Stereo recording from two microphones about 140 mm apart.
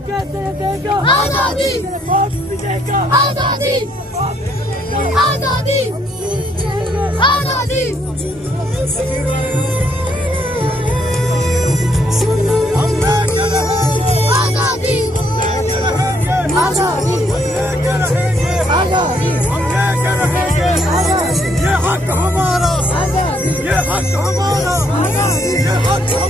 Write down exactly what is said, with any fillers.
कैसे देगा आजादी, वोट भी देगा आजादी, आजादी आजादी। आजादी आजादी ये हक हमारा, ये हक हमारा, ये हक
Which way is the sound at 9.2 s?
10° right (ahead or behind).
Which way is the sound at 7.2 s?
35° left (ahead or behind).